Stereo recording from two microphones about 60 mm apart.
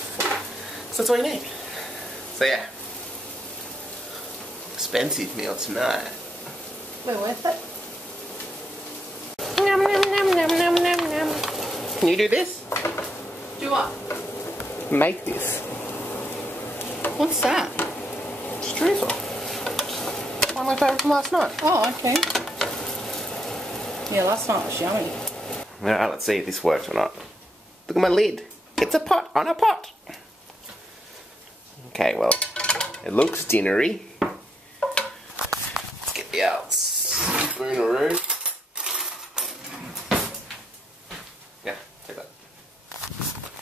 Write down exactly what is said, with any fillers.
So that's all you need. So yeah. Expensive meal tonight. We're worth it. Nom, nom, nom, nom, nom, nom, nom. Can you do this? Do what? Make this. What's that? Streusel. One of my favourite from last night. Oh, okay. Yeah, last night was yummy. Alright, let's see if this works or not. Look at my lid. It's a pot on a pot. Okay, well, it looks dinnery. Let's get the old spooneroo. Yeah, take that.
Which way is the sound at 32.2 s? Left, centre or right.
Left.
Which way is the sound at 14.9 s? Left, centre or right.
Left.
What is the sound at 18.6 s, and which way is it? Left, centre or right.
Stir, centre.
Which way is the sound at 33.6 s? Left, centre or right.
Centre.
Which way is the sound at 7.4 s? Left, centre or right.
Right.